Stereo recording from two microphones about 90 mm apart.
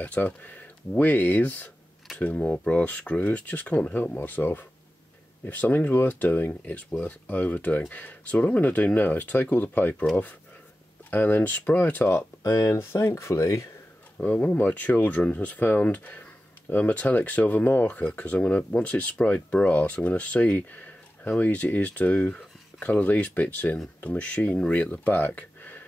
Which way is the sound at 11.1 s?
20° left (ahead or behind).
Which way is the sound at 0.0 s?
20° left (ahead or behind).